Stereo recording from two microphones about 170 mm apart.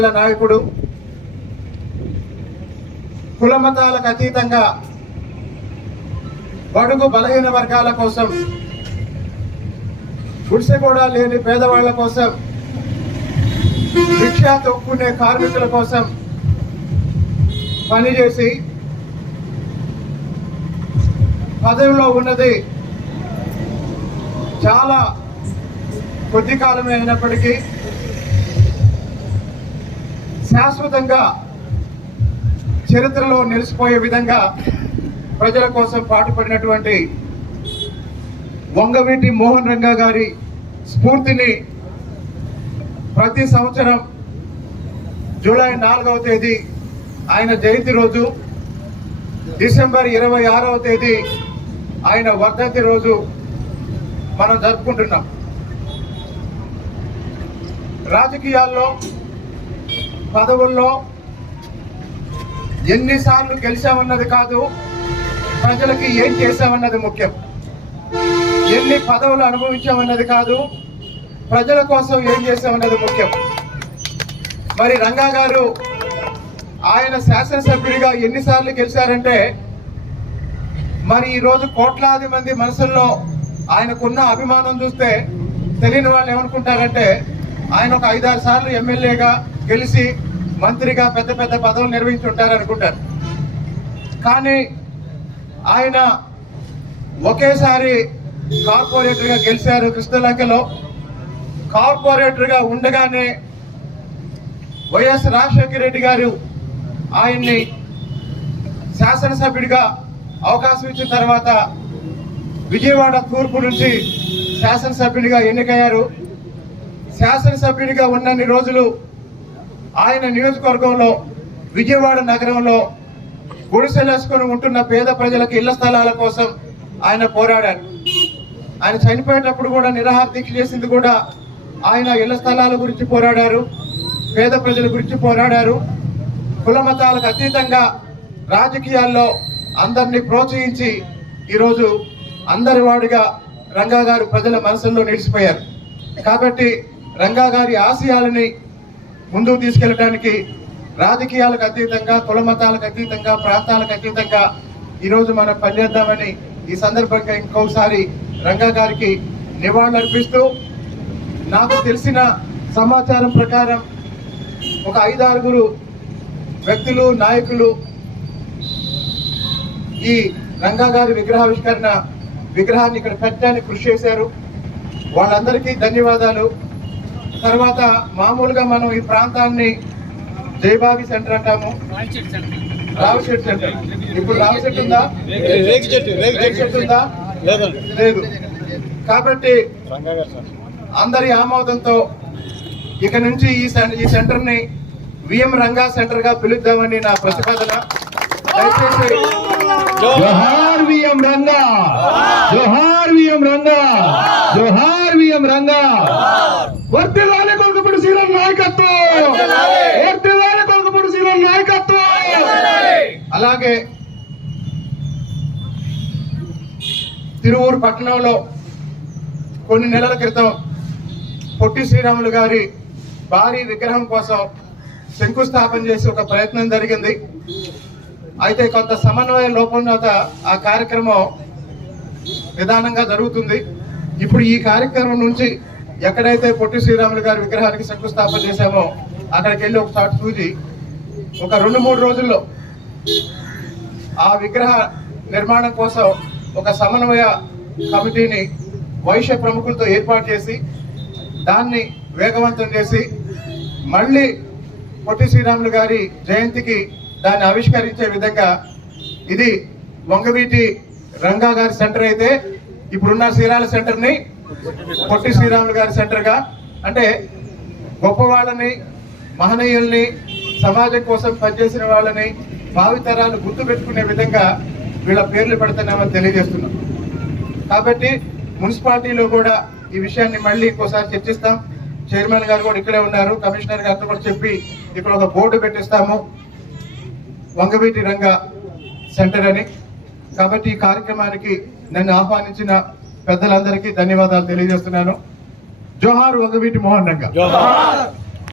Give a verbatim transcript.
నాయకుడు, కుల మతాలకు అతీతంగా బడుగు బలహీన వర్గాల కోసం, గుడిసె కూడా లేని పేదవాళ్ల కోసం, రిక్షా తొక్కునే కార్మికుల కోసం పనిచేసి పదవిలో ఉన్నది చాలా కొద్ది కాలమే అయినప్పటికీ శాశ్వతంగా చరిత్రలో నిలిచిపోయే విధంగా ప్రజల కోసం పాటుపడినటువంటి వంగవీటి మోహన్ రంగా గారి స్ఫూర్తిని ప్రతి సంవత్సరం జూలై నాలుగవ తేదీ ఆయన జయంతి రోజు, డిసెంబర్ ఇరవై ఆరవ తేదీ ఆయన వర్ధంతి రోజు మనం జరుపుకుంటున్నాం. రాజకీయాల్లో పదవుల్లో ఎన్నిసార్లు గెలిచామన్నది కాదు, ప్రజలకి ఏం చేశామన్నది ముఖ్యం. ఎన్ని పదవులు అనుభవించామన్నది కాదు, ప్రజల కోసం ఏం చేశామన్నది ముఖ్యం. మరి రంగా గారు ఆయన శాసనసభ్యుడిగా ఎన్నిసార్లు గెలిచారంటే, మరి ఈరోజు కోట్లాది మంది మనసుల్లో ఆయనకున్న అభిమానం చూస్తే తెలియని వాళ్ళు ఏమనుకుంటారంటే, ఆయన ఒక ఐదారు సార్లు ఎమ్మెల్యేగా గెలిచి మంత్రిగా పెద్ద పెద్ద పదవులు నిర్వహించి ఉంటారనుకుంటారు. కానీ ఆయన ఒకేసారి కార్పొరేటర్గా గెలిచారు కృష్ణలంకలో. కార్పొరేటర్గా ఉండగానే వైఎస్ రాజశేఖర రెడ్డి గారు ఆయన్ని శాసనసభ్యుడిగా అవకాశం ఇచ్చిన తర్వాత విజయవాడ తూర్పు నుంచి శాసనసభ్యుడిగా ఎన్నికయ్యారు. శాసనసభ్యుడిగా ఉన్నన్ని రోజులు ఆయన నియోజకవర్గంలో విజయవాడ నగరంలో గుడిసెలేసుకొని ఉంటున్న పేద ప్రజలకు ఇళ్ల స్థలాల కోసం ఆయన పోరాడారు. ఆయన చనిపోయేటప్పుడు కూడా నిరాహార దీక్ష చేసింది కూడా ఆయన ఇళ్ల స్థలాల గురించి పోరాడారు, పేద ప్రజల గురించి పోరాడారు. కుల మతాలకు అతీతంగా రాజకీయాల్లో అందరినీ ప్రోత్సహించి ఈరోజు అందరి వాడిగా రంగా గారు ప్రజల మనసుల్లో నిలిచిపోయారు. కాబట్టి రంగా గారి ఆశయాలని ముందుకు తీసుకెళ్ళడానికి రాజకీయాలకు అతీతంగా, కుల మతాలకు అతీతంగా, ప్రాంతాలకు అతీతంగా ఈరోజు మనం పనిచేద్దామని ఈ సందర్భంగా ఇంకొకసారి రంగా గారికి నివాళులర్పిస్తూ, నాకు తెలిసిన సమాచారం ప్రకారం ఒక ఐదారుగురు వ్యక్తులు, నాయకులు ఈ రంగా గారి విగ్రహావిష్కరణ విగ్రహాన్ని ఇక్కడ పెట్టడానికి కృషి చేశారు. వాళ్ళందరికీ ధన్యవాదాలు. తర్వాత మామూలుగా మనం ఈ ప్రాంతాన్ని జయబాబి సెంటర్ అంటాము, రావిశెట్టి సెంటర్. ఇప్పుడు రావిశెట్టి ఉందా? రేగిచెట్టు ఉందా? లేదు. కాబట్టి అందరి ఆమోదంతో ఇక నుంచి ఈ సెంటర్ ని విఎం రంగా సెంటర్ గా పిలుద్దామని నా ప్రతిపాదన. దయచేసి జోహార్ విఎం రంగా, జోహార్ విఎం రంగా, జోహార్ విఎం రంగా. వర్ధిల్లాలి కొలకపూడి శ్రీరామ్ నాయకత్వం, వర్ధిల్లాలి కొలకపూడి శ్రీరామ్ నాయకత్వం. అలాగే తిరువూరు పట్టణంలో కొన్ని నెలల క్రితం పొట్టి శ్రీరాములు గారి భారీ విగ్రహం కోసం శంకుస్థాపన చేసి ఒక ప్రయత్నం జరిగింది. అయితే కొంత సమన్వయ లోపం వల్ల ఆ కార్యక్రమం నిదానంగా జరుగుతుంది. ఇప్పుడు ఈ కార్యక్రమం నుంచి ఎక్కడైతే పొట్టి శ్రీరాములు గారి విగ్రహానికి శంకుస్థాపన చేశామో అక్కడికి వెళ్ళి ఒకసారి చూసి ఒక రెండు మూడు రోజుల్లో ఆ విగ్రహ నిర్మాణం కోసం ఒక సమన్వయ కమిటీని వైశ్య ప్రముఖులతో ఏర్పాటు చేసి దాన్ని వేగవంతం చేసి మళ్ళీ పొట్టి శ్రీరాములు గారి జయంతికి దాన్ని ఆవిష్కరించే విధంగా, ఇది వంగవీటి రంగా గారి సెంటర్ అయితే ఇప్పుడున్న శ్రీరాల సెంటర్ని పొట్టి శ్రీరాములు గారి సెంటర్గా, అంటే గొప్ప వాళ్ళని, మహనీయుల్ని, సమాజం కోసం పనిచేసిన వాళ్ళని భావితరాలు గుర్తు పెట్టుకునే విధంగా వీళ్ళ పేర్లు పెడుతున్నామని తెలియజేస్తున్నాం. కాబట్టి మున్సిపాలిటీలో కూడా ఈ విషయాన్ని మళ్ళీ ఇంకోసారి చర్చిస్తాం. చైర్మన్ గారు కూడా ఇక్కడే ఉన్నారు, కమిషనర్ గారితో కూడా చెప్పి ఇక్కడ ఒక బోర్డు పెట్టిస్తాము వంగవీటి రంగా సెంటర్ అని. కాబట్టి ఈ కార్యక్రమానికి నన్ను ఆహ్వానించిన పెద్దలందరికీ ధన్యవాదాలు తెలియజేస్తున్నాను. జోహార్ వంగవీటి మోహన్ రంగా.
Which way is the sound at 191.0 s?
65° left (ahead or behind).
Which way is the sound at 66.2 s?
65° left (ahead or behind).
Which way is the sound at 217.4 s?
75° left (ahead or behind).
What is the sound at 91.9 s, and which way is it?
A man's voice, 65° left (ahead or behind).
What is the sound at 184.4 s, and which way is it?
A man's voice, 60° left (ahead or behind).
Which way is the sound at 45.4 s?
80° left.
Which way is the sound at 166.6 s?
65° left (ahead or behind).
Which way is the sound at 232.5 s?
75° left (ahead or behind).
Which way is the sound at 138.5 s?
70° left (ahead or behind).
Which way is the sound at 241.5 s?
75° left (ahead or behind).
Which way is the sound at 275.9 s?
65° left (ahead or behind).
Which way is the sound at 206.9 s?
80° left.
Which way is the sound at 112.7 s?
65° left (ahead or behind).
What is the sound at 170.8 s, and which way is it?
A man's voice, 65° left (ahead or behind).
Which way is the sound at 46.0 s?
75° left (ahead or behind).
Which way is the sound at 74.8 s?
70° left (ahead or behind).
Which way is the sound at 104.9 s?
60° left (ahead or behind).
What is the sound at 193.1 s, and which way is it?
A man's voice, 65° left (ahead or behind).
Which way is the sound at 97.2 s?
70° left (ahead or behind).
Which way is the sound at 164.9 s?
65° left (ahead or behind).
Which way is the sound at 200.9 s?
75° left (ahead or behind).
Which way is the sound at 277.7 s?
70° left (ahead or behind).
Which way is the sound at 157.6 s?
60° left (ahead or behind).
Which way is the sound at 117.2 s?
70° left (ahead or behind).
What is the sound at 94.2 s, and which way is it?
A man's voice, 65° left (ahead or behind).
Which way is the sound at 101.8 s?
65° left (ahead or behind).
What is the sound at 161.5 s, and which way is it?
A man's voice, 65° left (ahead or behind).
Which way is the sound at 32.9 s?
70° left (ahead or behind).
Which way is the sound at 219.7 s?
75° left (ahead or behind).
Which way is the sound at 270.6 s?
65° left (ahead or behind).